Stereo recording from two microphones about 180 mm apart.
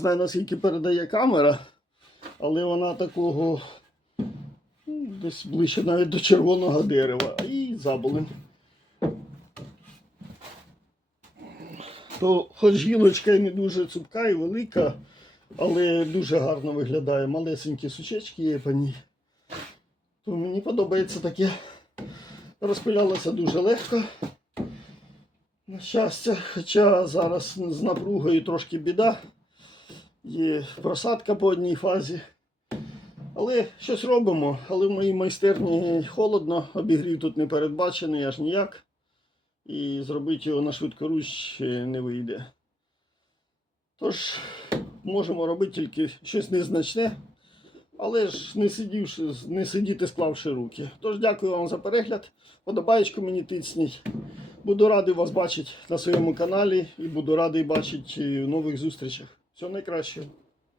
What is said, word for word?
Не знаю, наскільки передає камера, але вона такого десь ближче навіть до червоного дерева. І заболим. То хоч гілочка і не дуже цупка і велика, але дуже гарно виглядає. Малесенькі сучечки є по ній. То мені подобається таке. Розпилялося дуже легко. На щастя, хоча зараз з напругою трошки біда. Є просадка по одній фазі. Але щось робимо. Але в моїй майстерні холодно, обігрів тут не передбачений аж ніяк. І зробити його на швидкоруч не вийде. Тож, можемо робити тільки щось незначне, але ж не, сидівши, не сидіти склавши руки. Тож, дякую вам за перегляд. Подобаєчку мені тисніть. Буду радий вас бачити на своєму каналі і буду радий бачити в нових зустрічах. Всього найкращого.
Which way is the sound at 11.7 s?
35° right (ahead or behind).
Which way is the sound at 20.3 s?
25° left (ahead or behind).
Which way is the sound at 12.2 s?
15° right (ahead or behind).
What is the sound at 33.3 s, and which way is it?
Speech, 25° left (ahead or behind).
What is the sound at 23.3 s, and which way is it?
Speech, 25° left (ahead or behind).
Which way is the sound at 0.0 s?
20° left (ahead or behind).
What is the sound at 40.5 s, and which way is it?
Speech, 30° left (ahead or behind).